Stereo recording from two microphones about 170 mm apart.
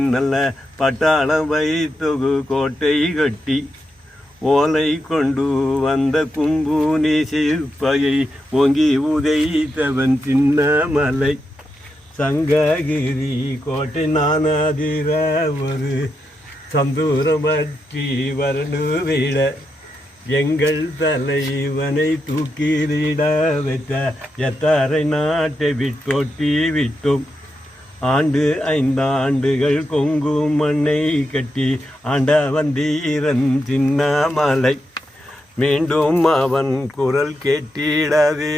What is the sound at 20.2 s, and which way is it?
Speech, 90° left.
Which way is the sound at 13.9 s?
40° left (ahead or behind).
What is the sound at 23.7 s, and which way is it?
Mantra, 5° left (ahead or behind).